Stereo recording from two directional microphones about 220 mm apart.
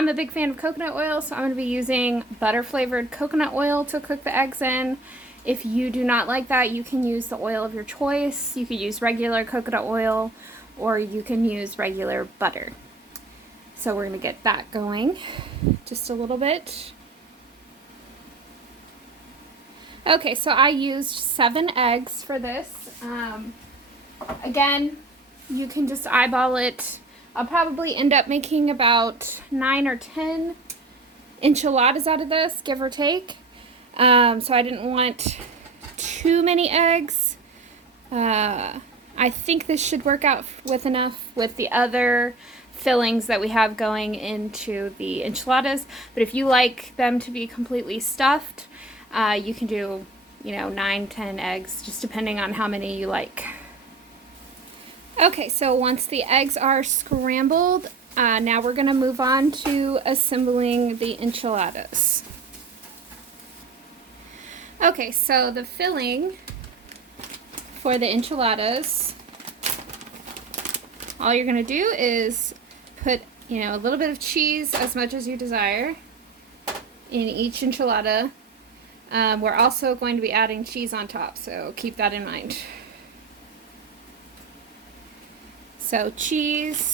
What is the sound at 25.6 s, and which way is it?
Speech, 15° right (ahead or behind).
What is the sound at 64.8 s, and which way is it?
A woman's voice, 35° right (ahead or behind).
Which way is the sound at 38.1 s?
30° right (ahead or behind).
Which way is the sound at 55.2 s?
30° right (ahead or behind).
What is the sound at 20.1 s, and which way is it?
A woman's voice, 25° right (ahead or behind).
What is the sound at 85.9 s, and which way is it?
Speech, 35° right (ahead or behind).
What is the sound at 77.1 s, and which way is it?
A woman's voice, 50° right (ahead or behind).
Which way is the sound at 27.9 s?
25° right (ahead or behind).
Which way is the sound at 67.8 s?
30° right (ahead or behind).